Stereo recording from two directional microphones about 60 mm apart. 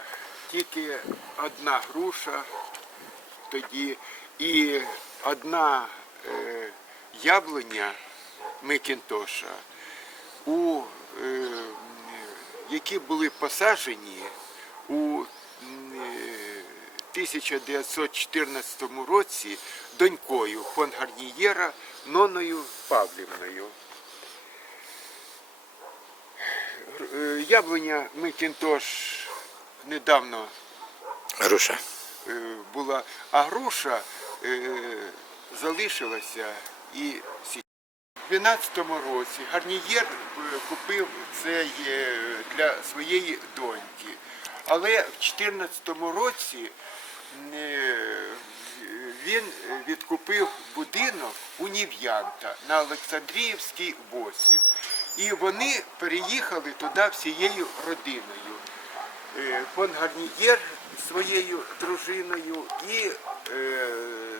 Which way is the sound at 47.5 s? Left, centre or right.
Right.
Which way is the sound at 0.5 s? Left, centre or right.
Left.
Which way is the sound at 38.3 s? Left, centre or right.
Centre.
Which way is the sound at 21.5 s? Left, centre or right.
Centre.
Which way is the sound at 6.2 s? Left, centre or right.
Centre.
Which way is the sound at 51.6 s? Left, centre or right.
Right.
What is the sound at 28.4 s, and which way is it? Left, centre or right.
Speech, centre.